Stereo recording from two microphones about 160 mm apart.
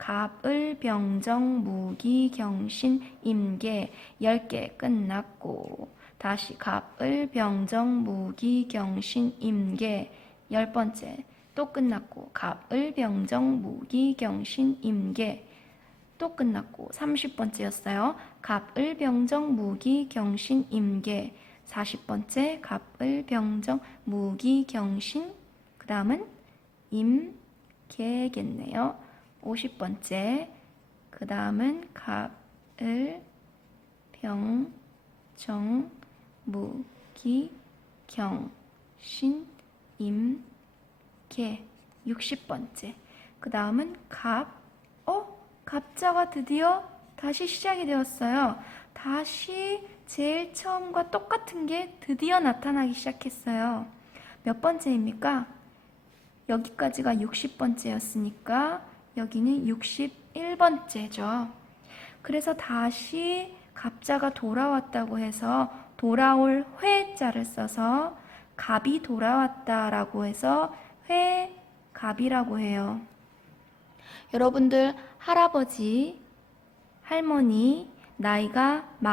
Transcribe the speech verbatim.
갑을 병정 무기 경신 임계 열 개 끝났고 다시 갑을 병정 무기 경신 임계 열 번째 또 끝났고 갑을 병정 무기 경신 임계 또 끝났고 삼십 번째였어요. 갑을 병정 무기 경신 임계 사십 번째 갑을 병정 무기 경신 그 다음은 임계겠네요. 오십 번째 그 다음은 갑을 병정 무기 경신 임계 육십 번째 그 다음은 갑 어? 갑자가 드디어 다시 시작이 되었어요. 다시 제일 처음과 똑같은 게 드디어 나타나기 시작했어요. 몇 번째입니까? 여기까지가 육십 번째였으니까 여기는 육십일 번째죠. 그래서 다시 갑자가 돌아왔다고 해서 돌아올 회자를 써서 갑이 돌아왔다라고 해서 회갑이라고 해요. 여러분들 할아버지, 할머니 나이가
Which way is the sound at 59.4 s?
15° left (ahead or behind).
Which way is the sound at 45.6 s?
10° left (ahead or behind).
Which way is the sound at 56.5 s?
10° left (ahead or behind).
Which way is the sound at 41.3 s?
10° left (ahead or behind).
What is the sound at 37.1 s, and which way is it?
A woman's voice, 10° left (ahead or behind).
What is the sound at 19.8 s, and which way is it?
A woman's voice, 10° left (ahead or behind).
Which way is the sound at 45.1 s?
15° left (ahead or behind).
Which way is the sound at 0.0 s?
10° left (ahead or behind).